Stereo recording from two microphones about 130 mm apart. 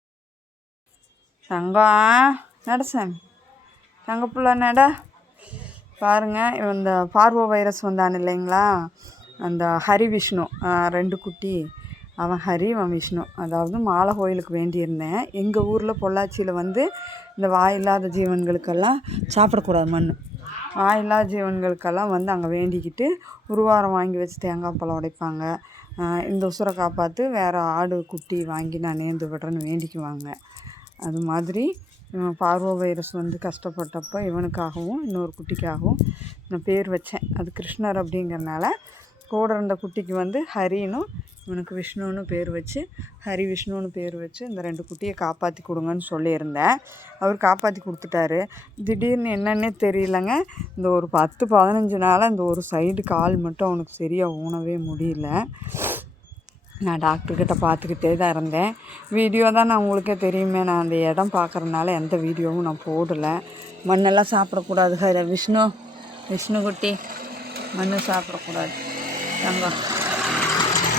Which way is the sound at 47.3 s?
20° right (ahead or behind).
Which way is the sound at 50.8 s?
5° right (ahead or behind).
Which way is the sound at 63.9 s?
35° right (ahead or behind).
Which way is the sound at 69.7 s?
35° right (ahead or behind).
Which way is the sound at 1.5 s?
5° right (ahead or behind).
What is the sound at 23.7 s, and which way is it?
Speech, 25° right (ahead or behind).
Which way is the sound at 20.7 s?
10° right (ahead or behind).